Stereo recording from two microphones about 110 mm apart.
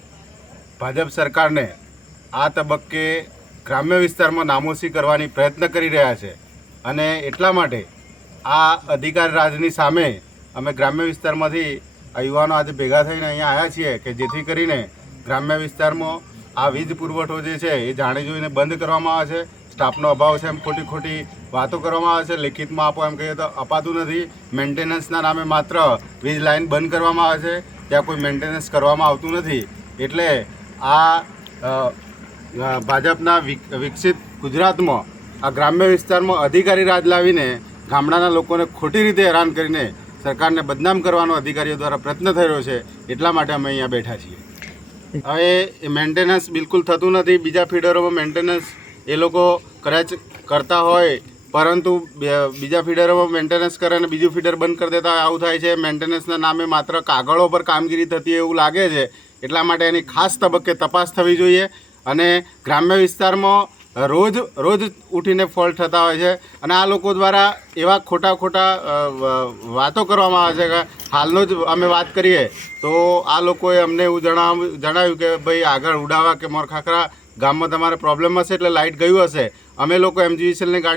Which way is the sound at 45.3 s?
Centre (ahead or behind).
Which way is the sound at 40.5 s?
Centre (ahead or behind).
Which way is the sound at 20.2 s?
Centre (ahead or behind).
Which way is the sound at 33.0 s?
Centre (ahead or behind).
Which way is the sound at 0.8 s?
Centre (ahead or behind).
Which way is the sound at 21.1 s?
Centre (ahead or behind).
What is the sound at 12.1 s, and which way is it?
A man's voice, 20° left (ahead or behind).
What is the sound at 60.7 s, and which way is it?
Speech, 5° left (ahead or behind).